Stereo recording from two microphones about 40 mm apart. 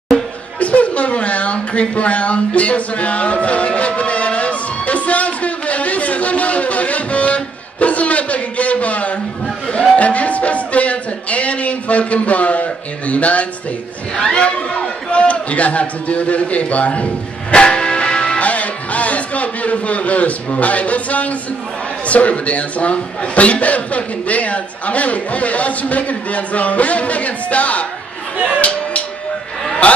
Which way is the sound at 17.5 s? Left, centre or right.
Left.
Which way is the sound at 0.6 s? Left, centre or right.
Left.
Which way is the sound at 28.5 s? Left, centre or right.
Left.